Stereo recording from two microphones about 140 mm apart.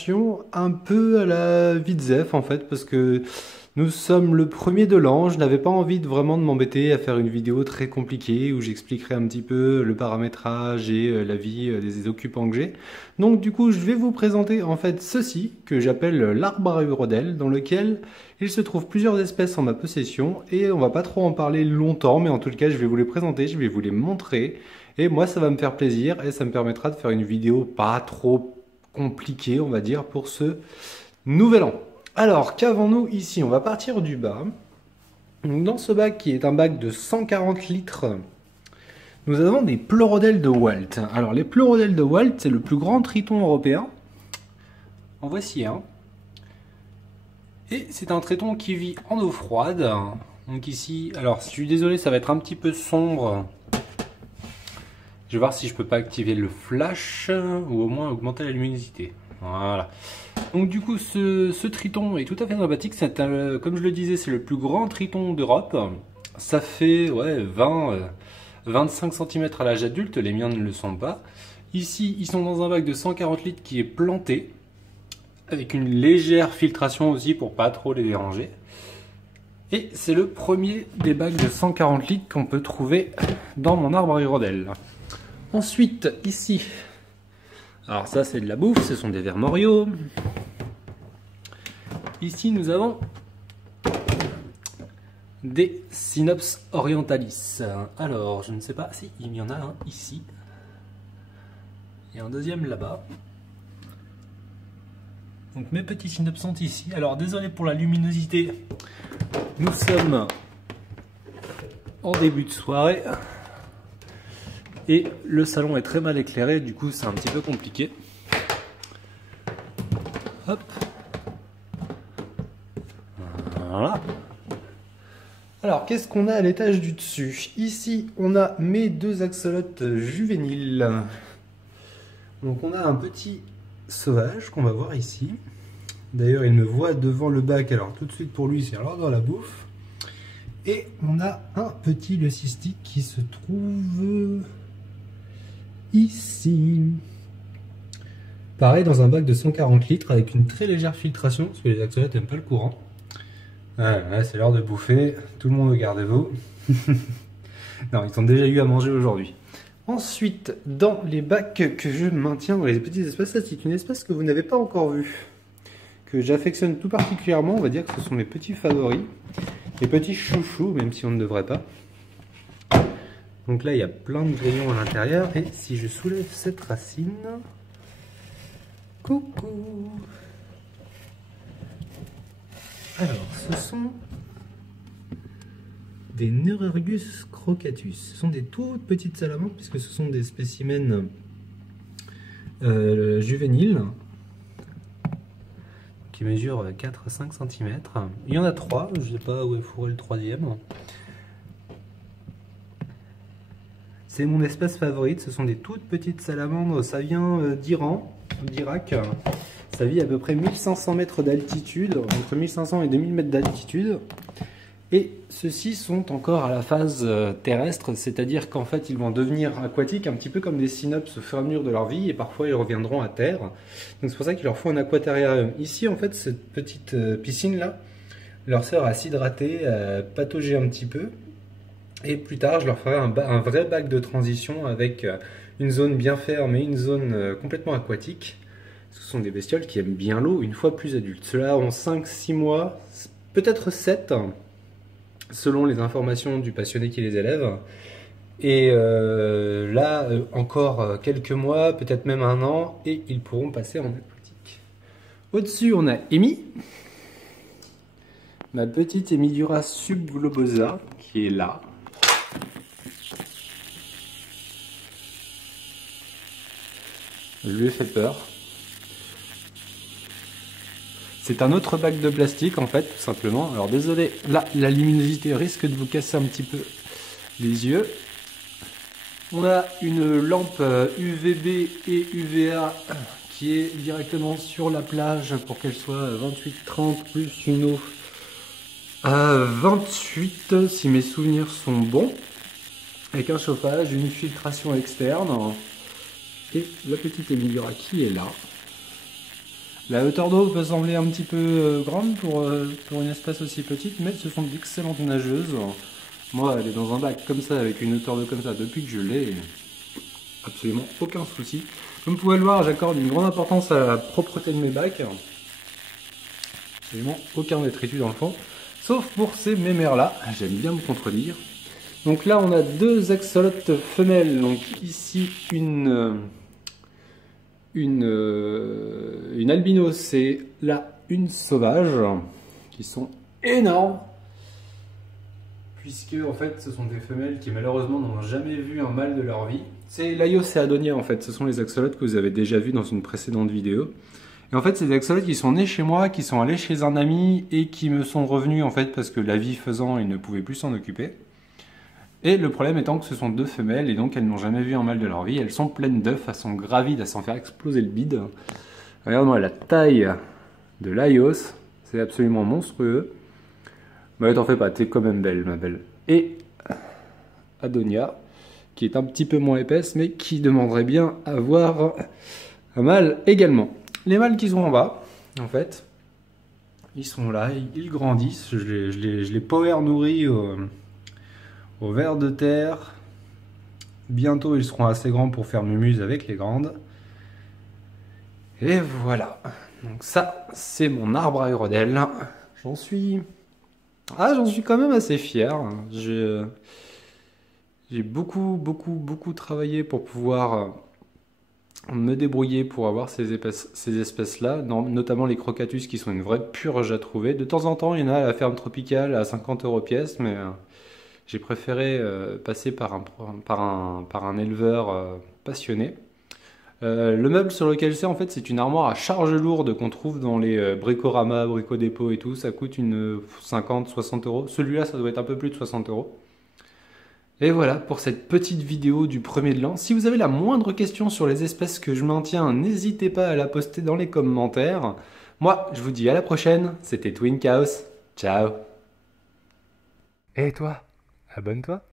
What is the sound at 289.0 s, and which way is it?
Speech, 5° left (ahead or behind).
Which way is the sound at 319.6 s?
5° left (ahead or behind).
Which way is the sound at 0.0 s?
Centre (ahead or behind).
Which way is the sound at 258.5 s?
30° left (ahead or behind).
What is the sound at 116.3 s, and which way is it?
Speech, 20° right (ahead or behind).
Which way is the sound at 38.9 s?
Centre (ahead or behind).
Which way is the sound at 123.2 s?
15° right (ahead or behind).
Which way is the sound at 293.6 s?
25° right (ahead or behind).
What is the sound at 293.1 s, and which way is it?
Speech, 10° right (ahead or behind).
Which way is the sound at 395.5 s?
Centre (ahead or behind).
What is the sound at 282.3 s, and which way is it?
Speech, centre (ahead or behind).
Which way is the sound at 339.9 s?
30° right (ahead or behind).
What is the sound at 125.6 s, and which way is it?
Speech, 5° right (ahead or behind).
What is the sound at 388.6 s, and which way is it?
Speech, centre (ahead or behind).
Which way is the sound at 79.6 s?
Centre (ahead or behind).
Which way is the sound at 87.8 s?
Centre (ahead or behind).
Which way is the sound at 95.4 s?
5° right (ahead or behind).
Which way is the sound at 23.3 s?
5° right (ahead or behind).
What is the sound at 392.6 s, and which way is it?
Speech, 25° right (ahead or behind).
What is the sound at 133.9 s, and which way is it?
Speech, 20° right (ahead or behind).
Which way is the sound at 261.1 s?
75° left (ahead or behind).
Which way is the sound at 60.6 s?
10° right (ahead or behind).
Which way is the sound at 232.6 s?
10° right (ahead or behind).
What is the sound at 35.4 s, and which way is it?
Speech, centre (ahead or behind).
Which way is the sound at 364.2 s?
15° right (ahead or behind).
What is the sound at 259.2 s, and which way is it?
Speech, 90° left.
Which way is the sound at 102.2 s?
Centre (ahead or behind).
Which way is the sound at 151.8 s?
40° right (ahead or behind).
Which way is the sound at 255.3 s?
5° right (ahead or behind).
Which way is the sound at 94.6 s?
10° right (ahead or behind).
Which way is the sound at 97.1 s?
25° right (ahead or behind).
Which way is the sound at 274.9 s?
Centre (ahead or behind).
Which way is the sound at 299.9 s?
Centre (ahead or behind).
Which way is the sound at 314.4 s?
40° right (ahead or behind).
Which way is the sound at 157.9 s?
15° right (ahead or behind).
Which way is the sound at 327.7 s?
5° right (ahead or behind).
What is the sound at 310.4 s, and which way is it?
Speech, centre (ahead or behind).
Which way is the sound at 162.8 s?
10° right (ahead or behind).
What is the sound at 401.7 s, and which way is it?
Speech, centre (ahead or behind).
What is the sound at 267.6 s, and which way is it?
Speech, 35° right (ahead or behind).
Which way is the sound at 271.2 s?
Centre (ahead or behind).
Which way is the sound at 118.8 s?
55° right (ahead or behind).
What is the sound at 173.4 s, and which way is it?
Speech, 5° right (ahead or behind).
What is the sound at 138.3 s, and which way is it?
Speech, 40° right (ahead or behind).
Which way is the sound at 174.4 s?
20° right (ahead or behind).